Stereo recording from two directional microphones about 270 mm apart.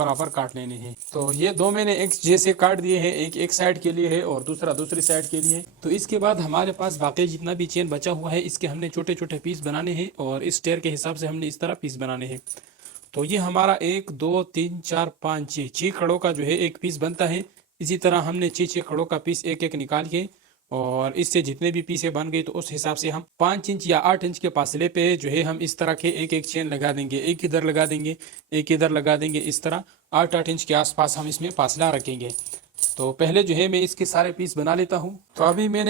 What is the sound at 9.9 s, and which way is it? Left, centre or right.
Speech, right.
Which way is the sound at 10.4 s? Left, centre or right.
Centre.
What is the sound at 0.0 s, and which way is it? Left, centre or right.
Speech, centre.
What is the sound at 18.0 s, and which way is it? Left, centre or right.
Speech, centre.